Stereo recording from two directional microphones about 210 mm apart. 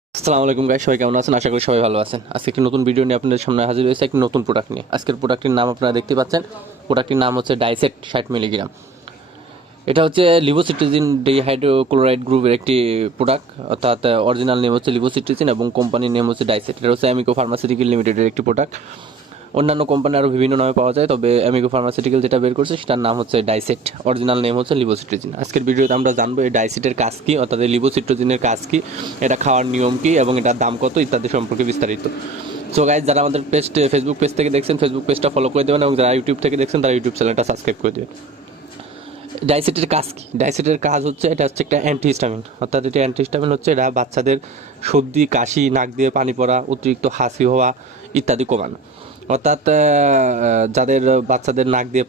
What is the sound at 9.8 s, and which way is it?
Speech, 25° right (ahead or behind).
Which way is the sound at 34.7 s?
25° right (ahead or behind).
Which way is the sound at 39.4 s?
25° right (ahead or behind).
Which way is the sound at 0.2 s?
35° right (ahead or behind).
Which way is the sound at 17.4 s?
30° right (ahead or behind).